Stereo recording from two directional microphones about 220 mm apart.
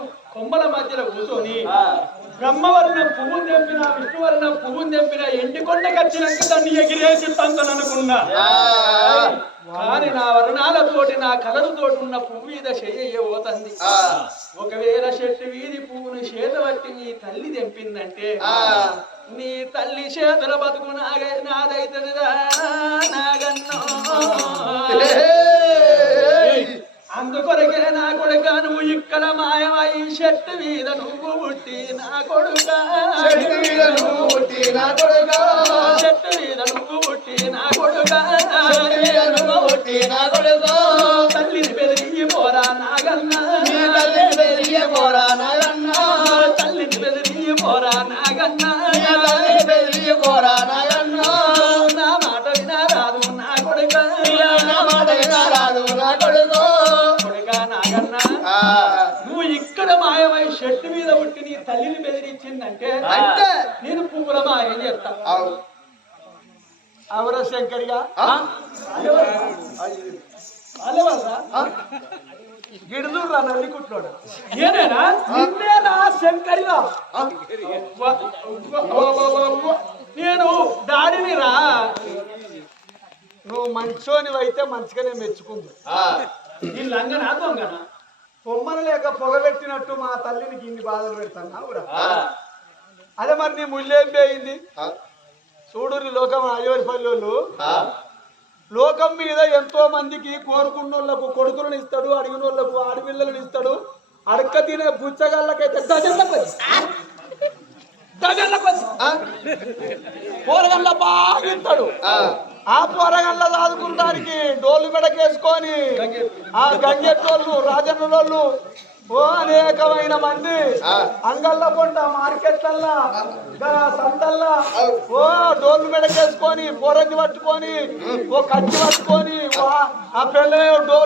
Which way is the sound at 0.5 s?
Centre (ahead or behind).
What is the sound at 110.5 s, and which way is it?
A man's voice, 25° right (ahead or behind).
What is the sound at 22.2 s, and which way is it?
Music, centre (ahead or behind).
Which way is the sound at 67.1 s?
Centre (ahead or behind).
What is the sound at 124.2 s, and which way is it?
A man's voice, 5° left (ahead or behind).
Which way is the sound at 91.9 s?
5° left (ahead or behind).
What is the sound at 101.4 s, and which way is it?
A man's voice, 55° left (ahead or behind).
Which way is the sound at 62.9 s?
Centre (ahead or behind).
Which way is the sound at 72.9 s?
5° left (ahead or behind).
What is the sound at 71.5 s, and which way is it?
A man's voice, centre (ahead or behind).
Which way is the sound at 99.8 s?
20° left (ahead or behind).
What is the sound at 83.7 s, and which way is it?
A man's voice, centre (ahead or behind).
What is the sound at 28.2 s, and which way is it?
Chant, centre (ahead or behind).